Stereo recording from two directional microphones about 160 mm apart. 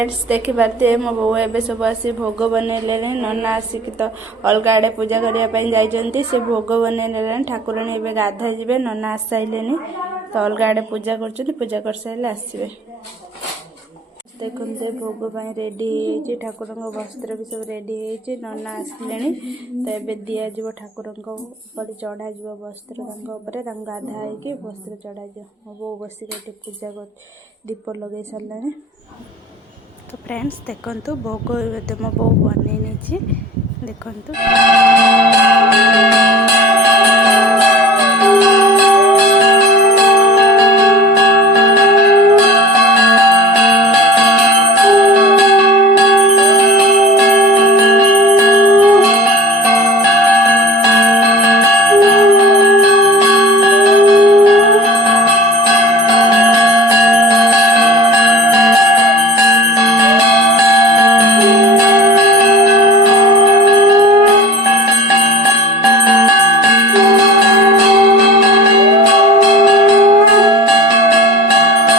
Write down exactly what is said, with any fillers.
friends देखिपारे मो बो ए सब आसी भोग बनइले नना आसिक तो अलग आड़े पूजा करने जाइए से भोग बनइले ठाकुराणी ए गाधा जी नना आस सारे तो अलग आड़े पूजा कर पूजा कर सारे आसवे देखते भोग रेडी है ठाकुर वस्त्र भी सब रेडी है नना आसले तो ये दिज्व ठाकुर ऊपर चढ़ा वस्त्र गाधा है वस्त्र चढ़ा मो बो बसिक पूजा कर दीप लगे सारे तो फ्रेंड्स देखो भोग मो बो बन देखु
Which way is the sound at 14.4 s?
25° right (ahead or behind).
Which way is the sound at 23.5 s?
5° right (ahead or behind).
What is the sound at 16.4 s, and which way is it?
A woman's voice, centre (ahead or behind).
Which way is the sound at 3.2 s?
10° right (ahead or behind).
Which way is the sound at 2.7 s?
20° right (ahead or behind).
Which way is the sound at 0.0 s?
10° right (ahead or behind).